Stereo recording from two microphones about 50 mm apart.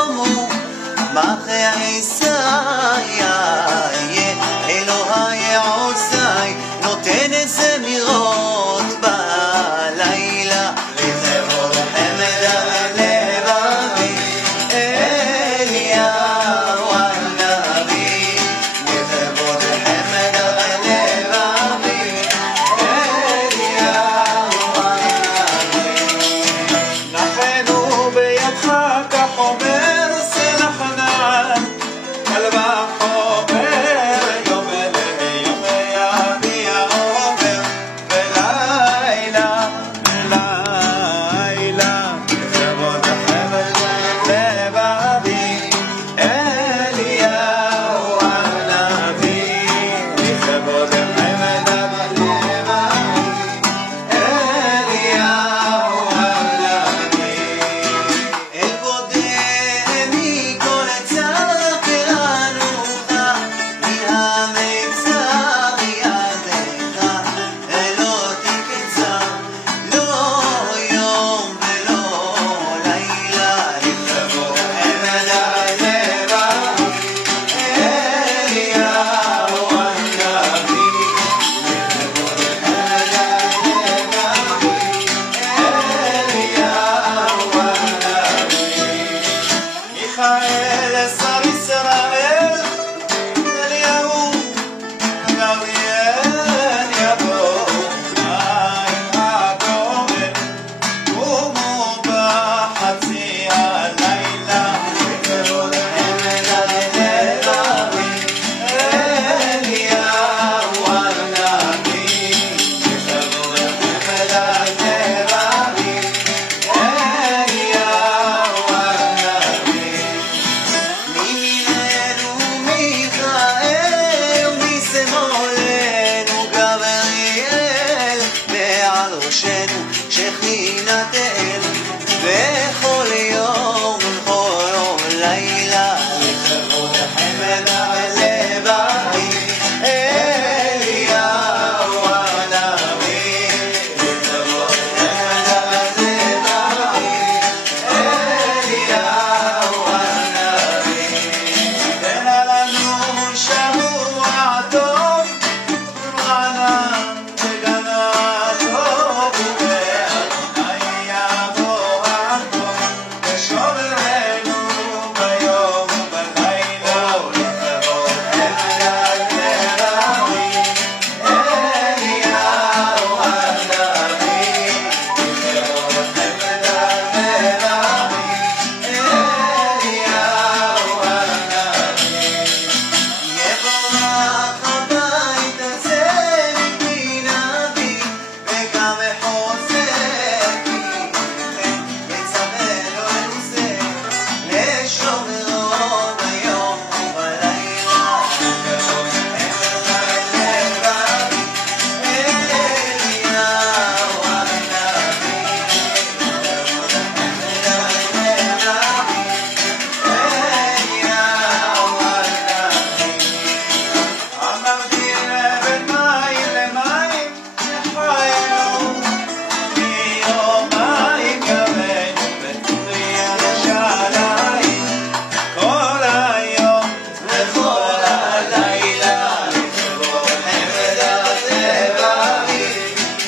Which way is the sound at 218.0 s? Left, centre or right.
Centre.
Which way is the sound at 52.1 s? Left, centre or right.
Centre.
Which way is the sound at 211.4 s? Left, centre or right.
Left.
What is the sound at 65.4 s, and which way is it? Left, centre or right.
Music, centre.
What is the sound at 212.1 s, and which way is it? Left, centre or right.
Music, centre.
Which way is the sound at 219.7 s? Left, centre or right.
Centre.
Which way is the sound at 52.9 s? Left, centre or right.
Left.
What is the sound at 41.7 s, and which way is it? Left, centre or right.
Music, left.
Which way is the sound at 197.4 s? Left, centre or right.
Centre.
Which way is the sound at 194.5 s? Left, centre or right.
Centre.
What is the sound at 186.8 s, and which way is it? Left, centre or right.
Music, centre.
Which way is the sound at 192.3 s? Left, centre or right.
Centre.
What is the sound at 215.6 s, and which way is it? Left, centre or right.
Music, left.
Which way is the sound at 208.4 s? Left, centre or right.
Centre.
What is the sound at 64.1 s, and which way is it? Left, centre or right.
Music, centre.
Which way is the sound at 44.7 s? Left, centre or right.
Centre.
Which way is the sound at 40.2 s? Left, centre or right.
Left.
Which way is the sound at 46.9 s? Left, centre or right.
Centre.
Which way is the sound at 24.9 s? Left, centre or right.
Centre.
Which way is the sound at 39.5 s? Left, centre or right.
Left.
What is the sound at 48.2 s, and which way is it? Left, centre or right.
Music, left.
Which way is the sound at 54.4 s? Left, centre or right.
Left.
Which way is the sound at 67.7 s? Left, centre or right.
Centre.